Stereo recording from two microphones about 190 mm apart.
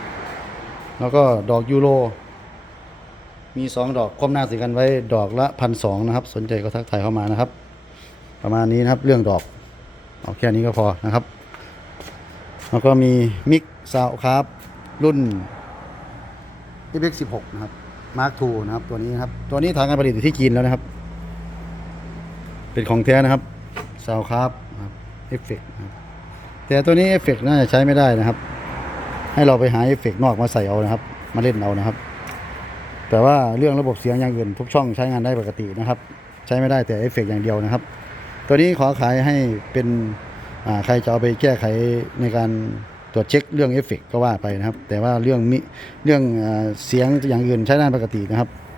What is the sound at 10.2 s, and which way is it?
Speech, 10° left (ahead or behind).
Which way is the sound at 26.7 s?
10° left (ahead or behind).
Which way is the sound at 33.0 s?
10° left (ahead or behind).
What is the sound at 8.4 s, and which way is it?
Speech, 10° left (ahead or behind).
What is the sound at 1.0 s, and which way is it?
Speech, 5° left (ahead or behind).